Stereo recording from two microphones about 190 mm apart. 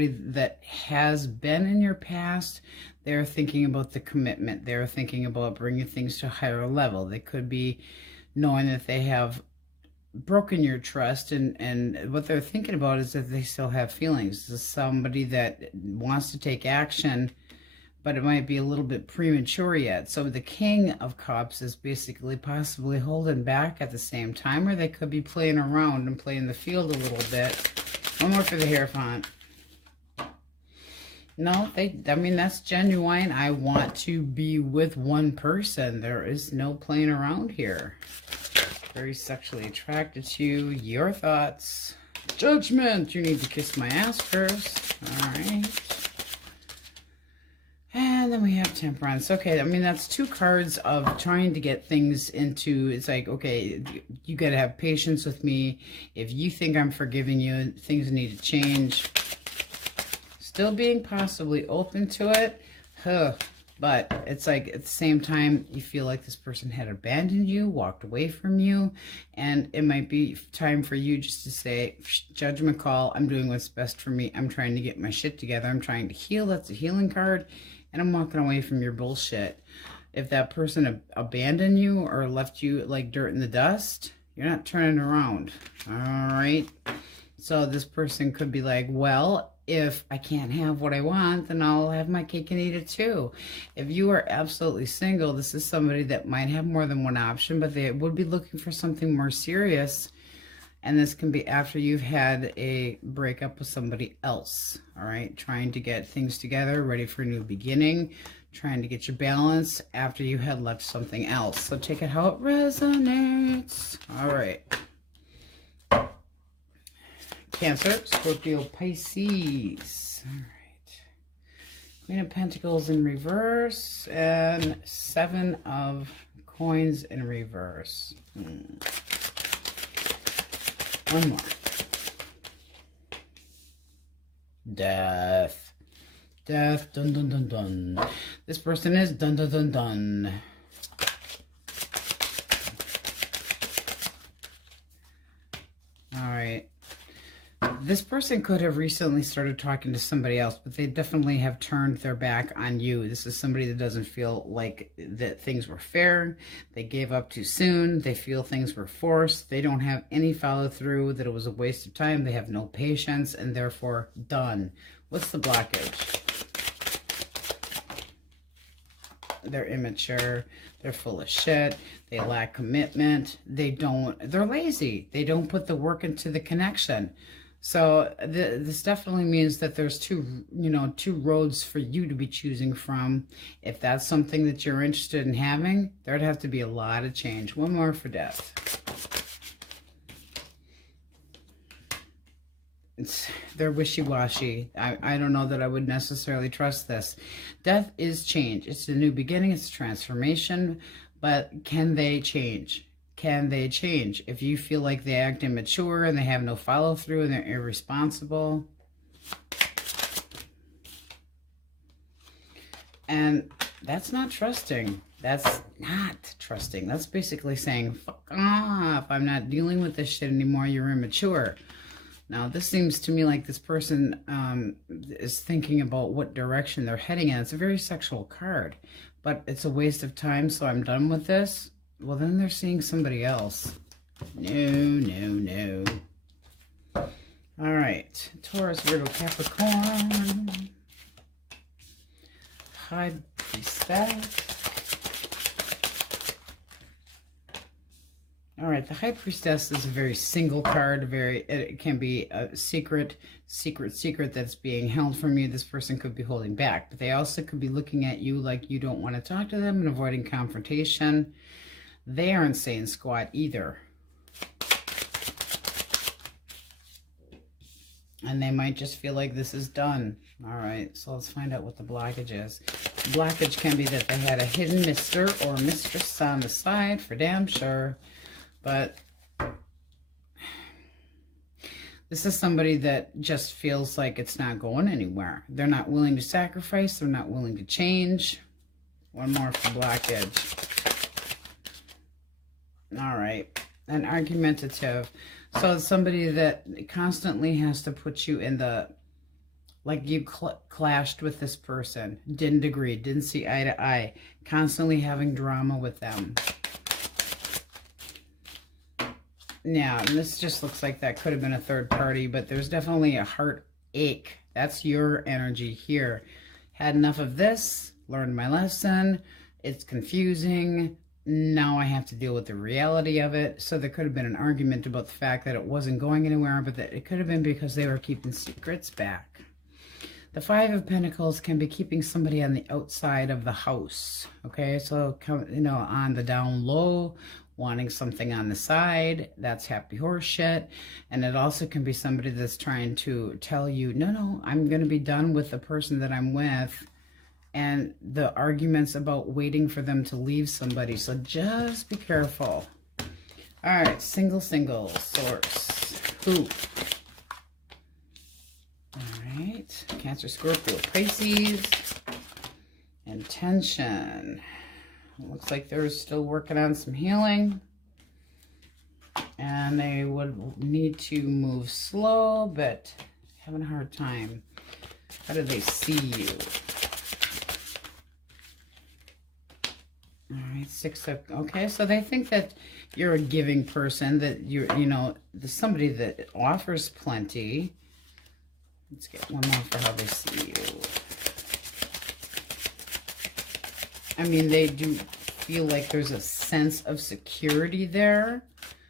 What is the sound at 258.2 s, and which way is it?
Speech, 55° left (ahead or behind).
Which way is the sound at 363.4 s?
55° left (ahead or behind).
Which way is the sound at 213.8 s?
55° left (ahead or behind).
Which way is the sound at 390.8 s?
45° left (ahead or behind).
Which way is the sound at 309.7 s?
55° left (ahead or behind).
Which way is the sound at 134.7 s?
60° left (ahead or behind).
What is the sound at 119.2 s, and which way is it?
Speech, 55° left (ahead or behind).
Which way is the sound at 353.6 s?
55° left (ahead or behind).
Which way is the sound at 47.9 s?
55° left (ahead or behind).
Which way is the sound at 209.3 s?
35° left (ahead or behind).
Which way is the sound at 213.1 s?
55° left (ahead or behind).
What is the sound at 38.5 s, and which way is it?
Speech, 40° left (ahead or behind).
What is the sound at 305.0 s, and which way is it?
Speech, 55° left (ahead or behind).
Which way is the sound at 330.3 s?
55° left (ahead or behind).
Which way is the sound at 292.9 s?
55° left (ahead or behind).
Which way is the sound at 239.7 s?
35° left (ahead or behind).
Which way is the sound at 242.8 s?
55° left (ahead or behind).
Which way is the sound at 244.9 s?
35° left (ahead or behind).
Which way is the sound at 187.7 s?
55° left (ahead or behind).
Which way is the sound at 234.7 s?
60° left (ahead or behind).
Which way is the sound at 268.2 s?
60° left (ahead or behind).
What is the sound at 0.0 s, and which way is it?
Speech, 60° left (ahead or behind).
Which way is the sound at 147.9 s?
60° left (ahead or behind).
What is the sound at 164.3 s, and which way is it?
Speech, 50° left (ahead or behind).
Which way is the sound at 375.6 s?
35° left (ahead or behind).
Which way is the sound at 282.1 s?
60° left (ahead or behind).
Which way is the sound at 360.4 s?
35° left (ahead or behind).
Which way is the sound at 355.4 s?
35° left (ahead or behind).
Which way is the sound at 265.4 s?
40° left (ahead or behind).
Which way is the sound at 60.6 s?
55° left (ahead or behind).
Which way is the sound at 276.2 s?
55° left (ahead or behind).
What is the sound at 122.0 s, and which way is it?
Speech, 55° left (ahead or behind).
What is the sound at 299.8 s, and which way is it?
Speech, 60° left (ahead or behind).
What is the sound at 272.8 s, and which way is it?
Speech, 40° left (ahead or behind).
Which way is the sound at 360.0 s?
55° left (ahead or behind).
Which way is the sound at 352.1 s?
60° left (ahead or behind).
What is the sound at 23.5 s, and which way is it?
Speech, 55° left (ahead or behind).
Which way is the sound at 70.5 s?
55° left (ahead or behind).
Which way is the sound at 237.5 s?
55° left (ahead or behind).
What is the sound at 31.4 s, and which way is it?
Speech, 60° left (ahead or behind).